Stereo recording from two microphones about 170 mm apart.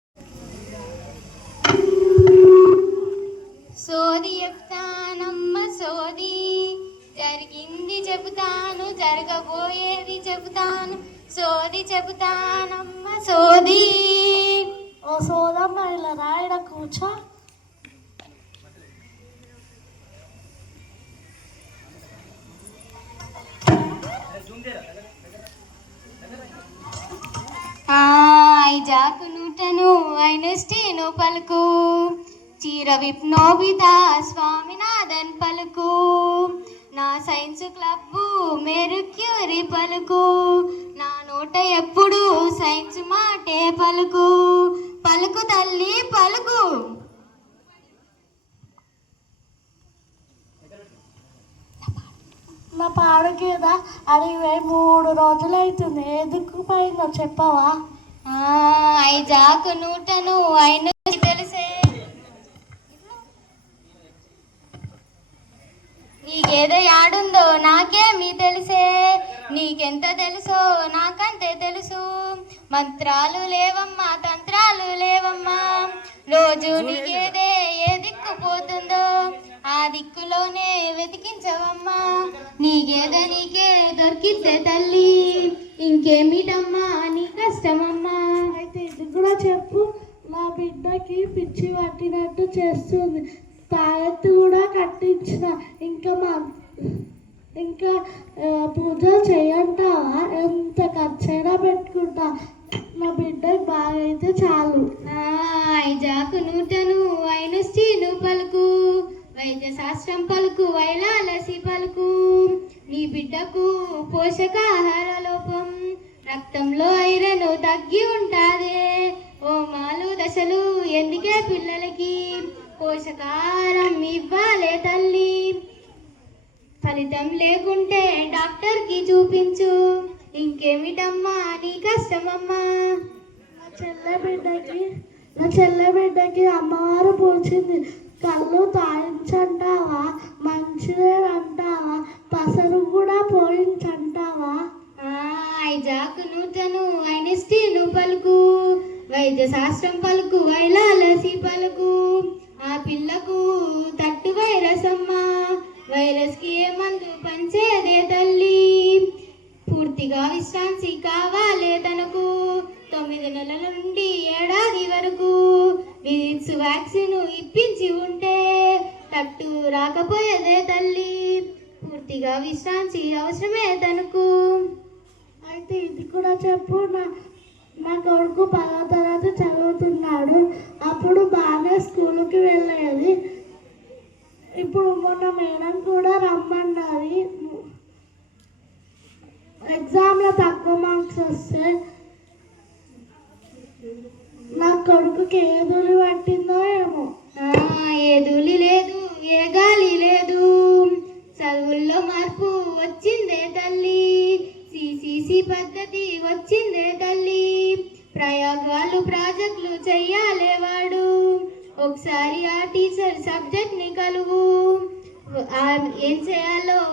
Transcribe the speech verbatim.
సోది చెప్తానమ్మ సోది, జరిగింది చెబుతాను, జరగబోయేది చెబుతాను, సోది చెబుతానమ్మ సోది. ఓ సోదమ్మ ఇలా రాయడ కూర్చో. ఐజాకు నూటను ఐన్స్టీను పలుకు, చీర విప్ నోబితా స్వామినాథన్ పలుకు, నా సైన్స్ క్లబ్బు మేరీ క్యూరీ పలుకు, నా నోట ఎప్పుడు సైన్స్ మాటే పలుకు, పలుకు తల్లి పలుకు. నా పాడు మీద అడిగి మూడు రోజులు అవుతుంది, ఎందుకు పోయిందో చెప్పవా? ఐజాకు నూటను అయిన తెలిసే, నీకేదో యాడుందో నాకేమీ తెలిసే, నీకెంత తెలుసో నాకంతే తెలుసు, మంత్రాలు లేవమ్మా తంత్రాలు లేవమ్మా, రోజు నీకేదే ఏ దిక్కుపోతుందో ఆ దిక్కులోనే వెతికించవమ్మా, నీకేదో నీకే దొరికితే తల్లి ఇంకేమిటమ్మా నీ కష్టమమ్మా. అయితే ఇది కూడా చెప్పు, నా బిడ్డకి పిచ్చి పట్టినట్టు చేస్తుంది, తాయెత్తు కూడా కట్టించిన, ఇంకా మా ఇంకా పూజ చేయంటావా? ఎంత ఖర్చైనా పెట్టుకుంటా, నా బిడ్డ బాగా అయితే చాలు. ఐజాకు నూటను ఐన్స్టీను పలుకు, వైద్య శాస్త్రం పలుకు వైలాలసి పలుకు, నీ బిడ్డకు పోషకాహార లోపం, రక్తంలో ఐరన్ తగ్గి ఉంటాదే, ఓమాలు దశలు ఎందుకే పిల్లలకి పోషకాహారం ఇవ్వాలే తల్లి, ఫలితం లేకుంటే డాక్టర్కి చూపించు, ఇంకేమిటమ్మా నీ కష్టమమ్మా. నా చెల్లె బిడ్డకి నా చెల్లె బిడ్డకి అమ్మవారు పూచింది, కళ్ళు తాయించంటావా? మంచిదేనంటావా? పసరు కూడా పోయించంటావా? ఐజాకు నూటను ఐన్స్టీను పలుకు, వైద్య శాస్త్రం పలుకు వైలాలసి పలుకు, ఆ పిల్లకు తట్టు వైరస్ అమ్మా, వైరస్ కి ఏ మందు పంచేదే తల్లి, పూర్తిగా విశ్రాంతి కావాలే తనకు, తొమ్మిది నెలల నుండి ఏడాది వరకు విజిట్స్ వ్యాక్సిన్ ఇప్పించి ఉంటే తట్టు రాకపోయేదే తల్లి, పూర్తిగా విశ్రాంతి అవసరమే తనకు. అయితే ఇది కూడా చెప్పు, నా నా కొడుకు పదో తరగతి చదువుతున్నాడు, అప్పుడు బాగానే స్కూల్కి వెళ్ళేది, ఇప్పుడు మొన్న మేడం కూడా రమ్మన్నది, ఎగ్జామ్లో తక్కువ మార్క్స్ వస్తే నా కొడుకుకి ఏ దూలి పట్టిందో ఏమో. ఏ దూలి లేదు ఏ గాలి లేదు, చదువుల్లో మార్పు వచ్చిందే తల్లి, సిసిసి పద్ధతి వచ్చిందే తల్లి, ప్రయోగాలు ప్రాజెక్టులు చెయ్యాలే వాడు, ఒకసారి ఆ టీచర్ సబ్జెక్ట్ ని కలువు, ఏం చేయాలో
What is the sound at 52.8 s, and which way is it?
Speech, 30° left (ahead or behind).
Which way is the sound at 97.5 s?
65° left (ahead or behind).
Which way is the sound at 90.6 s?
65° left (ahead or behind).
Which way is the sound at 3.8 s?
30° left (ahead or behind).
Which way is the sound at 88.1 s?
60° left (ahead or behind).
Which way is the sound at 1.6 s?
30° left (ahead or behind).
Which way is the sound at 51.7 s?
30° left (ahead or behind).